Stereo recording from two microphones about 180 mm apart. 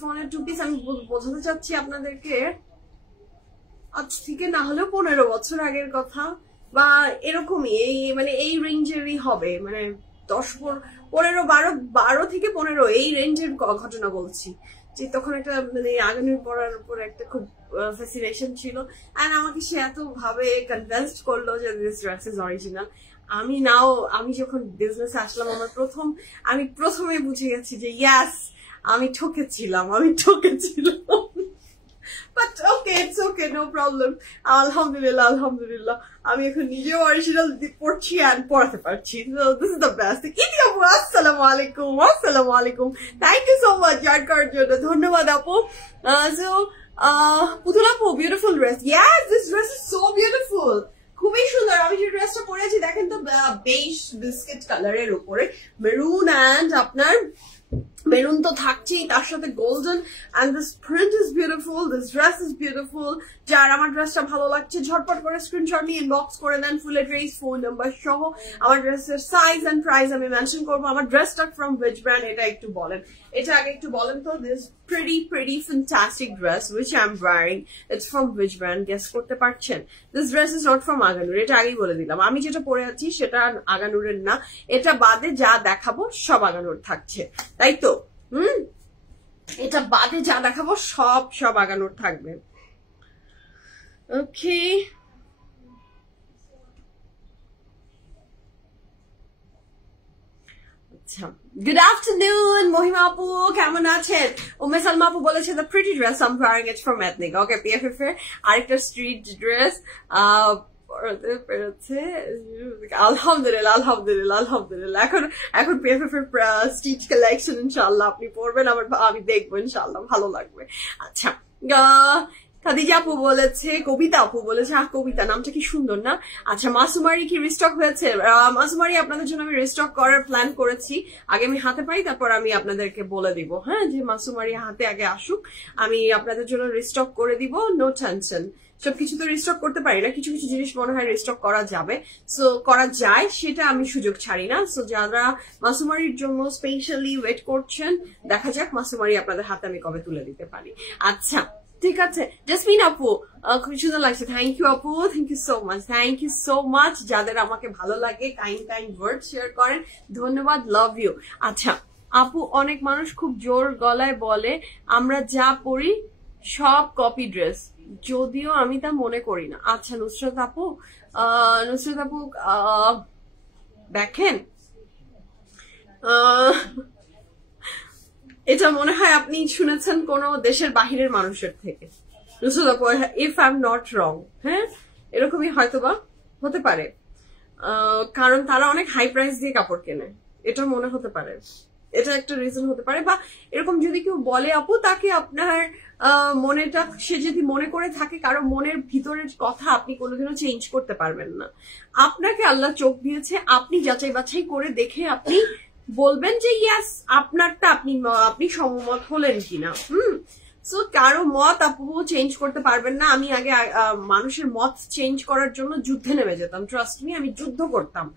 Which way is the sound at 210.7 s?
10° right (ahead or behind).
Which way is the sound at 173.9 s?
10° right (ahead or behind).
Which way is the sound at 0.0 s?
15° right (ahead or behind).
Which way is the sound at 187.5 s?
10° right (ahead or behind).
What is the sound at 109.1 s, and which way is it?
A man's voice, 10° right (ahead or behind).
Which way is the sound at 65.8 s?
15° right (ahead or behind).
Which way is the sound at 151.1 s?
10° right (ahead or behind).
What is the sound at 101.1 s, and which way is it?
A woman's voice, 10° right (ahead or behind).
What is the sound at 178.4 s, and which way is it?
A woman's voice, 10° right (ahead or behind).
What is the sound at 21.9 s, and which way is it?
A woman's voice, 10° right (ahead or behind).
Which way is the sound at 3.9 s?
15° right (ahead or behind).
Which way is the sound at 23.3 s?
10° right (ahead or behind).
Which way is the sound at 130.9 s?
10° right (ahead or behind).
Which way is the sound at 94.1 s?
5° right (ahead or behind).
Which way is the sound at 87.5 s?
15° right (ahead or behind).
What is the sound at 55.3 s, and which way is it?
Speech, 15° right (ahead or behind).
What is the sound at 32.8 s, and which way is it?
A woman's voice, 15° right (ahead or behind).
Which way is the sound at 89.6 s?
15° right (ahead or behind).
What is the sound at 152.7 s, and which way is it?
A woman's voice, 10° right (ahead or behind).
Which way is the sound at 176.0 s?
10° right (ahead or behind).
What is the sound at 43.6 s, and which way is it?
A man's voice, 15° right (ahead or behind).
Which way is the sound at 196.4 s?
15° right (ahead or behind).